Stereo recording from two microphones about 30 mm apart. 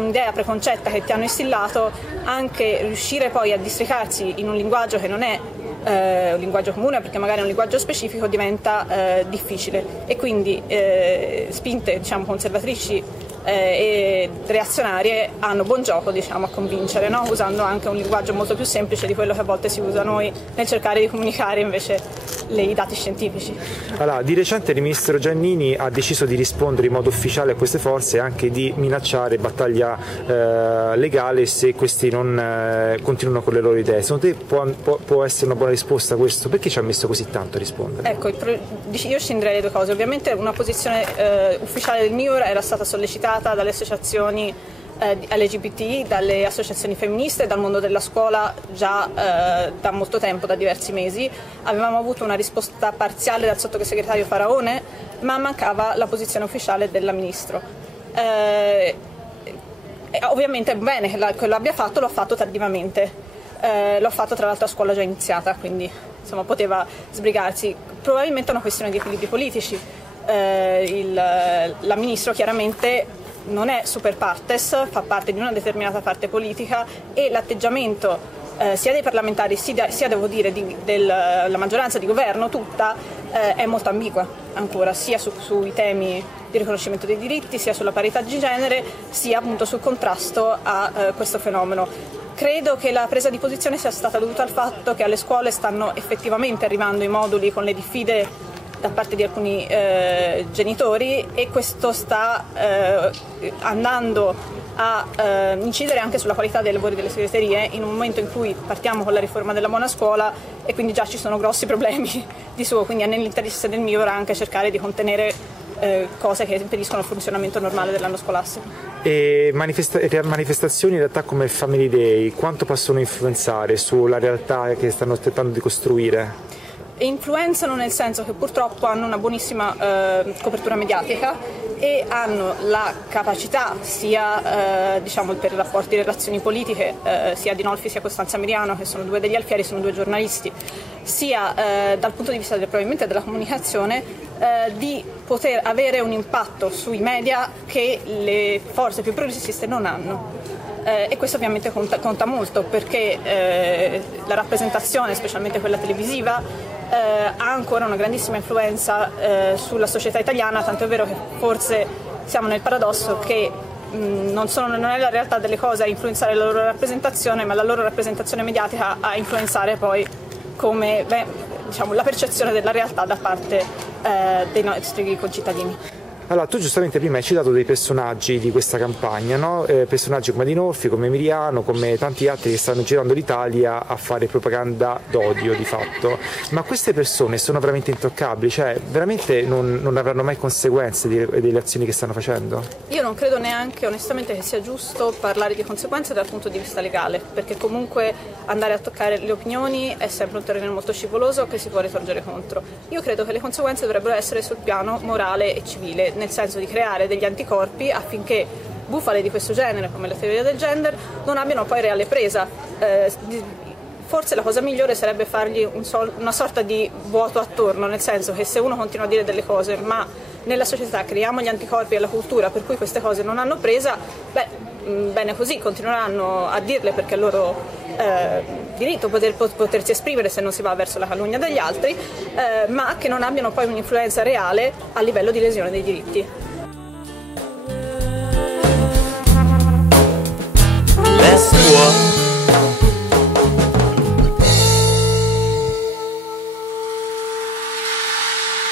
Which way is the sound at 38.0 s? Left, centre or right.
Centre.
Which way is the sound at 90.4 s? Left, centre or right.
Centre.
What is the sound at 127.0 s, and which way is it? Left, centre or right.
Speech, centre.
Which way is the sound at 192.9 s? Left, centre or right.
Centre.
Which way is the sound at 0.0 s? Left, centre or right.
Centre.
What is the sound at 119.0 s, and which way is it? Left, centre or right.
Speech, centre.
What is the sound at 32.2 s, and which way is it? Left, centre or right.
Speech, right.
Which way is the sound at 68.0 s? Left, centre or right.
Centre.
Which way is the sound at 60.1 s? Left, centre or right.
Centre.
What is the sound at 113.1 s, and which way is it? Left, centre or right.
Speech, centre.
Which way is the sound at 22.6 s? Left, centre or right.
Centre.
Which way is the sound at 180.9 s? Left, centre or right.
Centre.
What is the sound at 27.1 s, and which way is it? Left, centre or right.
Speech, centre.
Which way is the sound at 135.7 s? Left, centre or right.
Centre.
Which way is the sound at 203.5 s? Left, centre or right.
Centre.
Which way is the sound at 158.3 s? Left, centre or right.
Centre.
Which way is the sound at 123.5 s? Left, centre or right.
Centre.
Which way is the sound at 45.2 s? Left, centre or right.
Centre.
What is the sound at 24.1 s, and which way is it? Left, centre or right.
Speech, centre.